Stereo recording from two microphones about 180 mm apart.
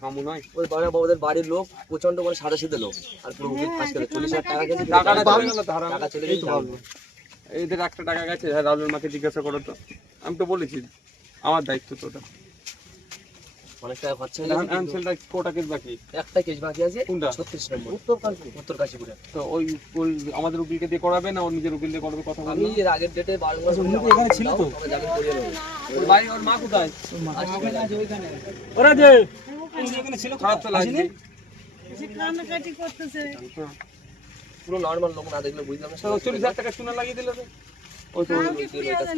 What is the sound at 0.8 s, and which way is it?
Speech, 5° right (ahead or behind).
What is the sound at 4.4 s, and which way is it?
Speech, 10° right (ahead or behind).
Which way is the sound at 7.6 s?
20° right (ahead or behind).